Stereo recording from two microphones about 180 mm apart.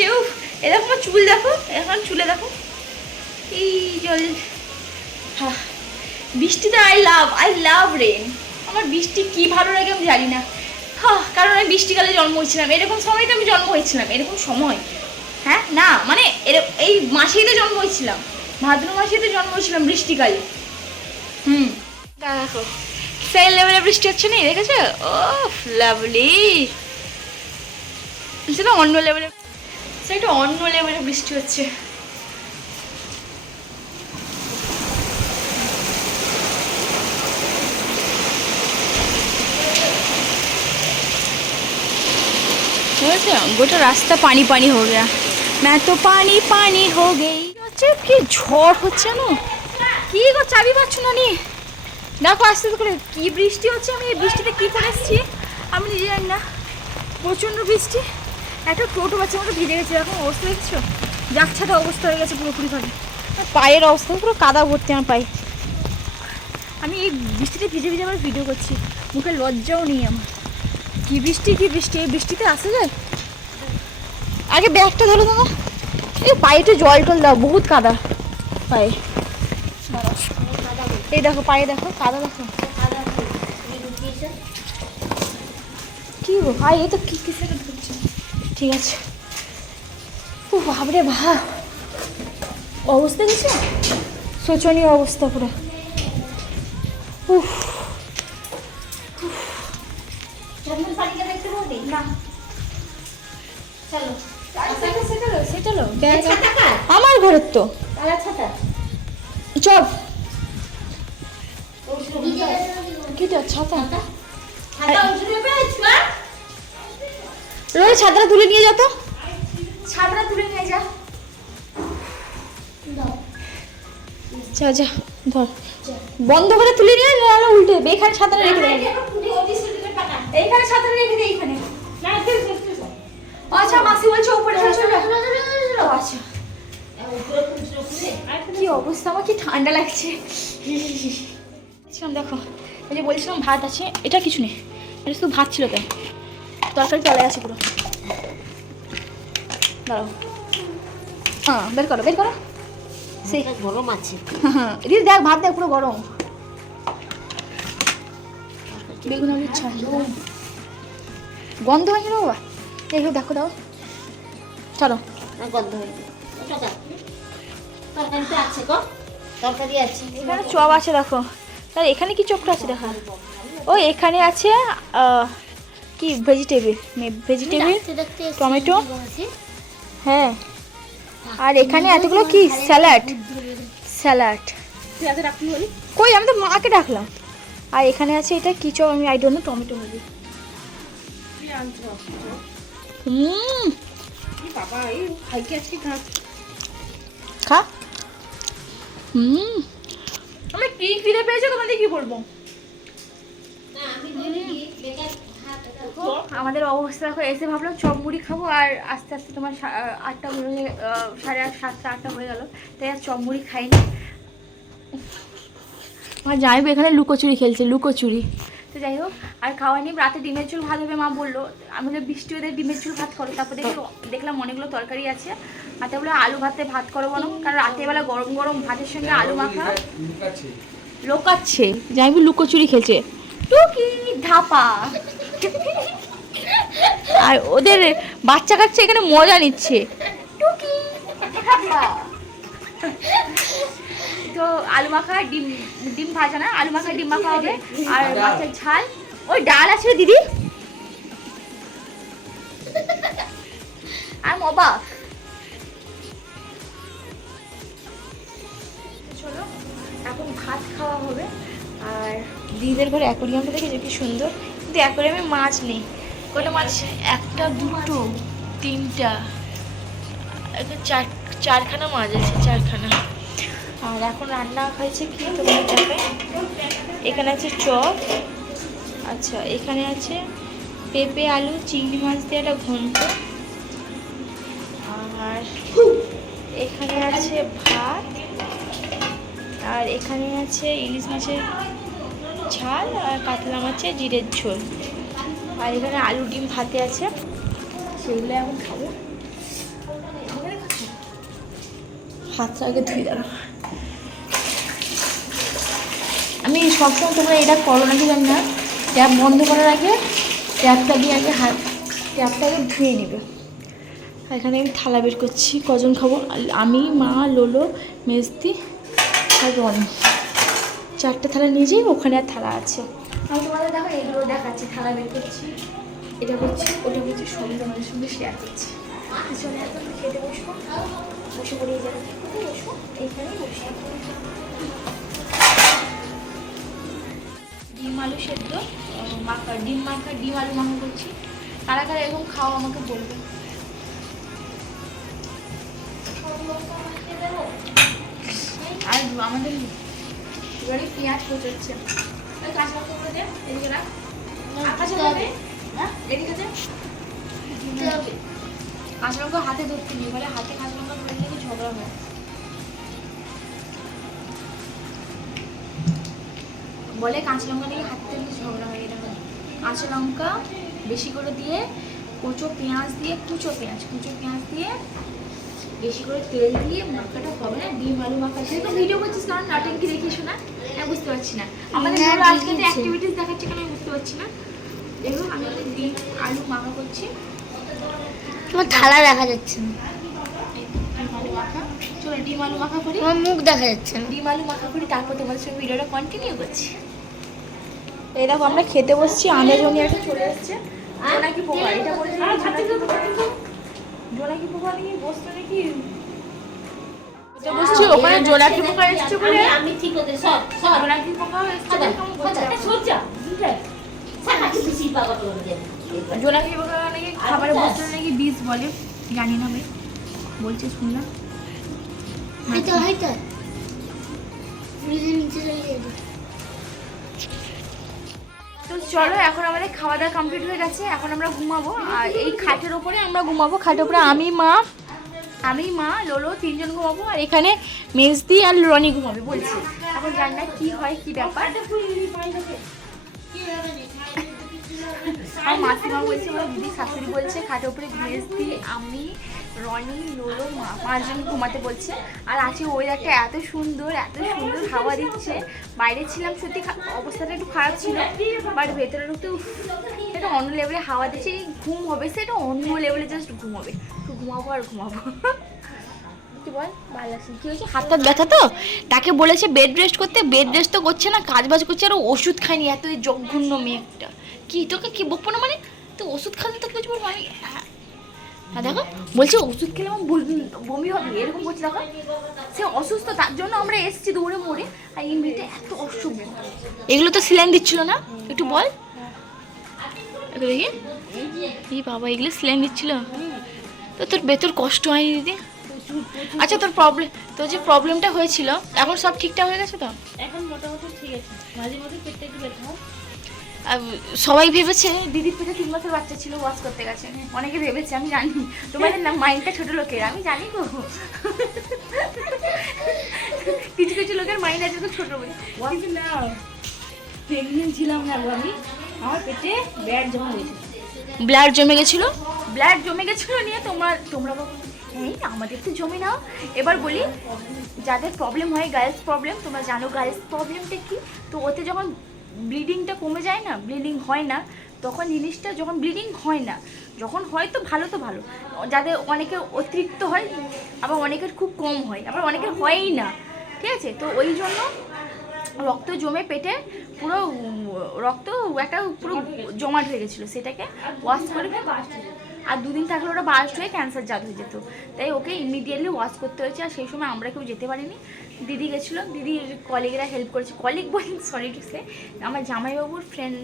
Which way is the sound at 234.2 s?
Centre (ahead or behind).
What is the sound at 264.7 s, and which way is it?
A woman's voice, 5° right (ahead or behind).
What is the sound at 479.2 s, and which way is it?
A woman's voice, 20° left (ahead or behind).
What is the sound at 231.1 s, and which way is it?
A woman's voice, 5° left (ahead or behind).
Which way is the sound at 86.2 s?
5° left (ahead or behind).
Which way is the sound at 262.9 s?
Centre (ahead or behind).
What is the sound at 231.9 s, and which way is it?
A woman's voice, 35° right (ahead or behind).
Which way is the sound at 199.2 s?
25° right (ahead or behind).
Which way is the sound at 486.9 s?
5° right (ahead or behind).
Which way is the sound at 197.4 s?
20° right (ahead or behind).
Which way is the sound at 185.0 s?
20° right (ahead or behind).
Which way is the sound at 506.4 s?
Centre (ahead or behind).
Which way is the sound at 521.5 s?
15° left (ahead or behind).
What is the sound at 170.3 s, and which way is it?
Speech, 5° left (ahead or behind).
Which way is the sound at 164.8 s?
15° right (ahead or behind).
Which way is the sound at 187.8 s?
5° right (ahead or behind).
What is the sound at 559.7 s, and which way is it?
A woman's voice, centre (ahead or behind).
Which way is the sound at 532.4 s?
5° left (ahead or behind).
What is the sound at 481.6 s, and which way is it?
Speech, centre (ahead or behind).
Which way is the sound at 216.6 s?
15° right (ahead or behind).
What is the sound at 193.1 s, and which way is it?
Speech, 25° right (ahead or behind).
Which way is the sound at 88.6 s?
30° right (ahead or behind).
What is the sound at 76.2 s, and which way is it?
Speech, 10° right (ahead or behind).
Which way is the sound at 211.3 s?
Centre (ahead or behind).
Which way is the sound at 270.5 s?
5° right (ahead or behind).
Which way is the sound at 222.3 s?
5° right (ahead or behind).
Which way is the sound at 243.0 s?
45° right (ahead or behind).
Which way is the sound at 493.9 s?
Centre (ahead or behind).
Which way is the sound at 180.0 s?
20° right (ahead or behind).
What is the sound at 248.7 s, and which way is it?
A woman's voice, centre (ahead or behind).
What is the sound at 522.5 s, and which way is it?
A woman's voice, 5° left (ahead or behind).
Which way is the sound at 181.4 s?
15° right (ahead or behind).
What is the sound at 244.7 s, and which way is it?
A woman's voice, centre (ahead or behind).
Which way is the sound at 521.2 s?
5° right (ahead or behind).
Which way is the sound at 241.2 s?
35° right (ahead or behind).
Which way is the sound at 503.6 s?
Centre (ahead or behind).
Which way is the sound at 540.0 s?
Centre (ahead or behind).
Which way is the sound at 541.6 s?
Centre (ahead or behind).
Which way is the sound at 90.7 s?
5° left (ahead or behind).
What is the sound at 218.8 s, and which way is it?
A woman's voice, 5° left (ahead or behind).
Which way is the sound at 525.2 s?
Centre (ahead or behind).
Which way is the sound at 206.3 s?
Centre (ahead or behind).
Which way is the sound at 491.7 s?
5° right (ahead or behind).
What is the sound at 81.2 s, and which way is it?
Speech, centre (ahead or behind).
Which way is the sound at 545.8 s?
5° left (ahead or behind).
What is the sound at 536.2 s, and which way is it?
A woman's voice, centre (ahead or behind).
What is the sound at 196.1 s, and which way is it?
Music, 45° right (ahead or behind).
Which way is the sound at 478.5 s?
5° right (ahead or behind).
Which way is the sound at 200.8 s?
Centre (ahead or behind).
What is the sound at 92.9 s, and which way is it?
Speech, 30° left (ahead or behind).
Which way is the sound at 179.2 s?
5° left (ahead or behind).